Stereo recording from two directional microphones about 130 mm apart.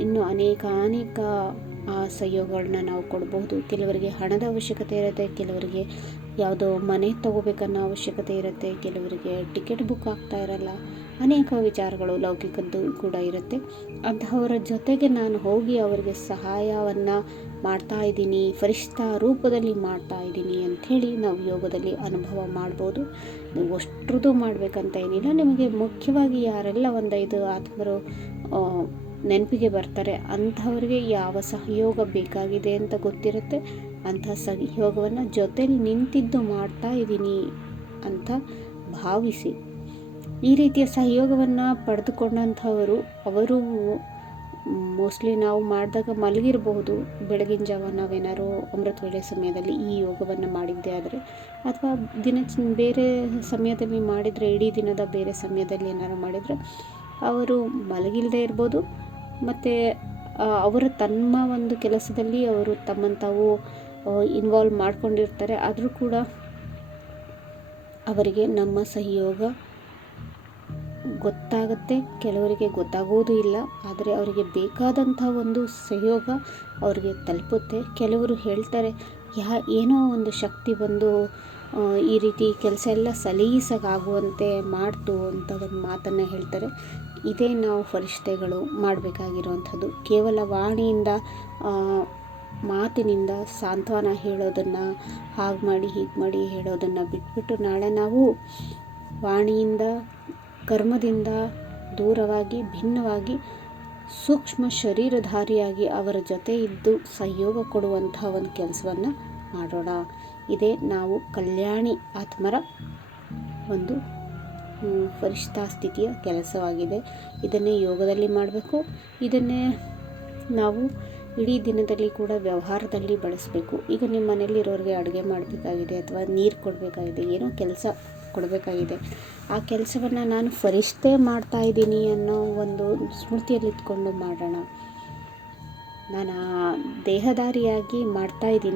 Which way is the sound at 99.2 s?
50° right (ahead or behind).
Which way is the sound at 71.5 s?
50° right (ahead or behind).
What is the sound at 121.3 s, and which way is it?
Speech, 50° right (ahead or behind).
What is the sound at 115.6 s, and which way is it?
Speech, 45° right (ahead or behind).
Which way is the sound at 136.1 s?
45° right (ahead or behind).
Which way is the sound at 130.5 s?
35° right (ahead or behind).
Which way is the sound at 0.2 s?
45° right (ahead or behind).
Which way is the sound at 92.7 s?
45° right (ahead or behind).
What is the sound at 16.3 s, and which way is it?
Speech, 45° right (ahead or behind).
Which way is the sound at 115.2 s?
45° right (ahead or behind).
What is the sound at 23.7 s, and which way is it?
A woman's voice, 45° right (ahead or behind).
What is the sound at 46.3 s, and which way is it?
Speech, 50° right (ahead or behind).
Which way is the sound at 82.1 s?
45° right (ahead or behind).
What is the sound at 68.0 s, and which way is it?
Speech, 50° right (ahead or behind).